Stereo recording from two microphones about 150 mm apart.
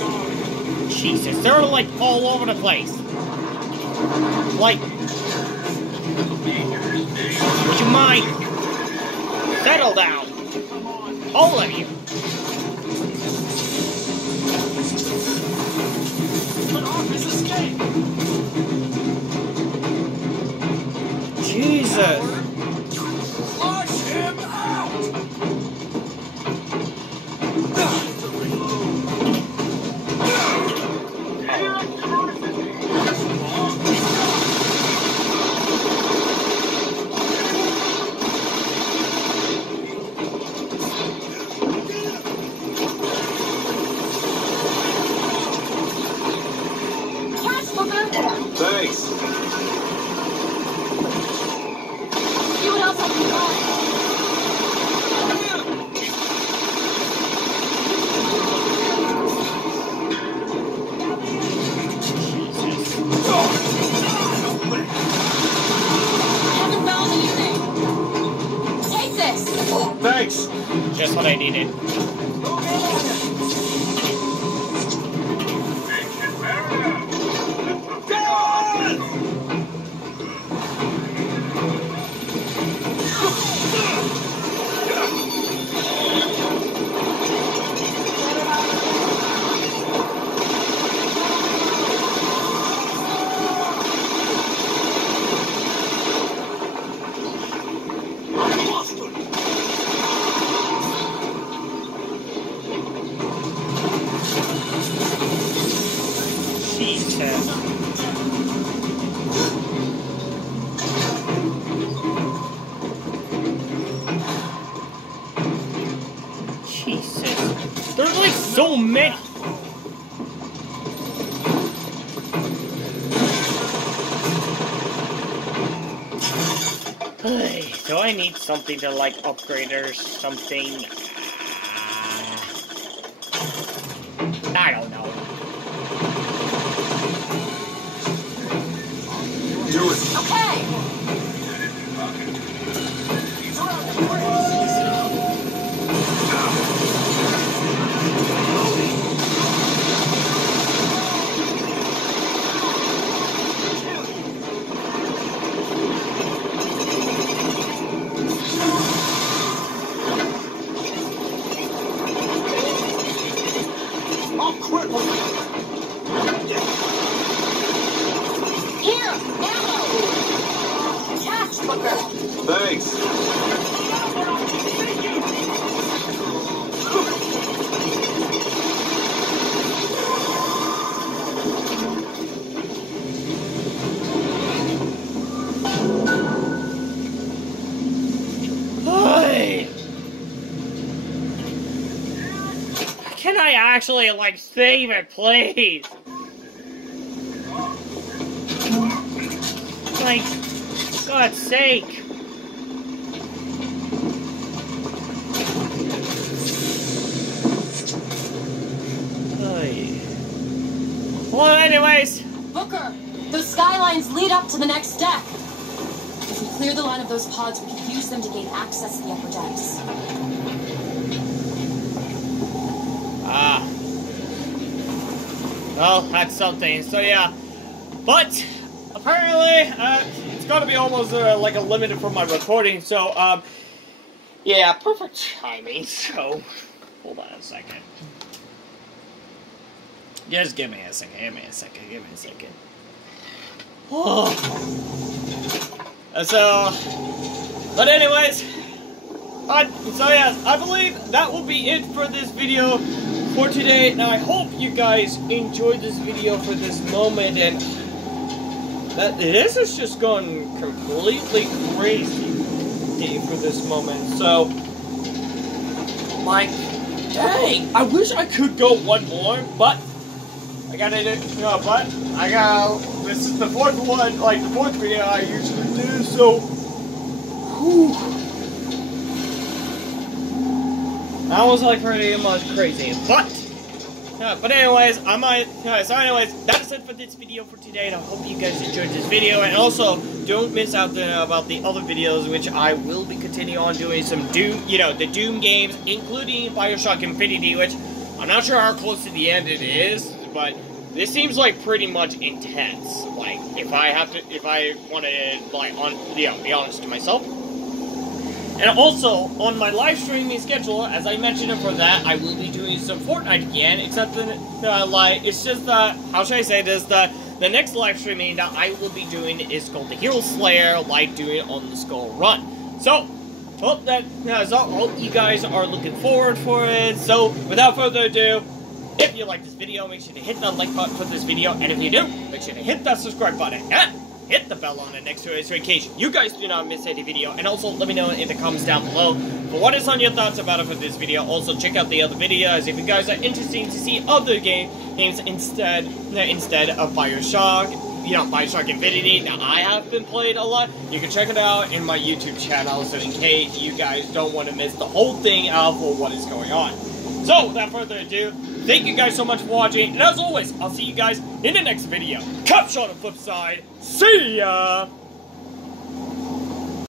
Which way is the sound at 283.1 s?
90° right.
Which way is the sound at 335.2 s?
50° right (ahead or behind).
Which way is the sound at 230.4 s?
40° right (ahead or behind).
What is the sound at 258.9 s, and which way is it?
A woman's voice, 40° right (ahead or behind).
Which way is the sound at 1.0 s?
50° right (ahead or behind).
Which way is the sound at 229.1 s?
40° right (ahead or behind).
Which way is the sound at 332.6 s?
50° right (ahead or behind).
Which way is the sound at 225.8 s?
55° right (ahead or behind).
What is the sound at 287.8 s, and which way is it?
Speech, 60° right (ahead or behind).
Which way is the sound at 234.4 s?
40° right (ahead or behind).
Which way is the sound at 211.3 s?
60° right (ahead or behind).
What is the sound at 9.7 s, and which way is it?
Speech, 50° right (ahead or behind).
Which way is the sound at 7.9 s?
50° right (ahead or behind).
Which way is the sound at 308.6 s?
55° right (ahead or behind).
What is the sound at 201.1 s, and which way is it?
Speech, 60° right (ahead or behind).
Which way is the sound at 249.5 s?
40° right (ahead or behind).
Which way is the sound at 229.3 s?
55° right (ahead or behind).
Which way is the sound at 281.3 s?
50° right (ahead or behind).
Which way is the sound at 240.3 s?
60° right (ahead or behind).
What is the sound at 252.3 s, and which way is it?
A woman's voice, 40° right (ahead or behind).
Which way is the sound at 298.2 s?
55° right (ahead or behind).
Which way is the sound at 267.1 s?
35° right (ahead or behind).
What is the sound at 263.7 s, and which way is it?
A woman's voice, 35° right (ahead or behind).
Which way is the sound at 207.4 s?
10° right (ahead or behind).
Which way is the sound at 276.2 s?
30° right (ahead or behind).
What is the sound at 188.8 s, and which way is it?
Wail, 55° right (ahead or behind).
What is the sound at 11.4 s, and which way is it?
Speech, 55° right (ahead or behind).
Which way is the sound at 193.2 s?
65° right (ahead or behind).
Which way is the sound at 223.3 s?
55° right (ahead or behind).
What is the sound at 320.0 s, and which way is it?
Speech, 50° right (ahead or behind).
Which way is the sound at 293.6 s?
80° right.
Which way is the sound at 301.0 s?
50° right (ahead or behind).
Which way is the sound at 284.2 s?
55° right (ahead or behind).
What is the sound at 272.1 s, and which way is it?
Speech, 20° right (ahead or behind).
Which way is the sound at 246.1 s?
45° right (ahead or behind).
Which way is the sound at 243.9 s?
40° right (ahead or behind).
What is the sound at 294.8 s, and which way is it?
Speech, 45° right (ahead or behind).